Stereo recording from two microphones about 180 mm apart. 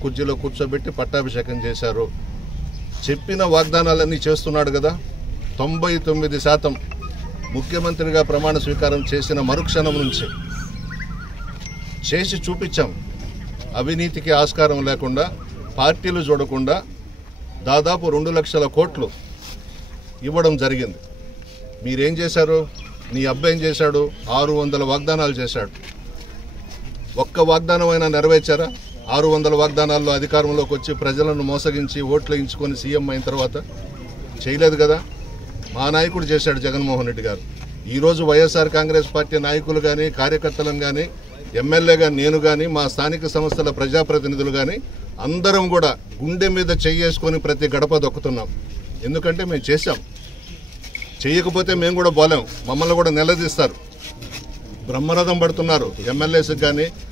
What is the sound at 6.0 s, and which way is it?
Speech, centre (ahead or behind).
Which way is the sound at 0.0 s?
Centre (ahead or behind).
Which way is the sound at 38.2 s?
5° left (ahead or behind).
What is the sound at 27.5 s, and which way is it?
Speech, centre (ahead or behind).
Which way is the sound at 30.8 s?
Centre (ahead or behind).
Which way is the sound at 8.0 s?
Centre (ahead or behind).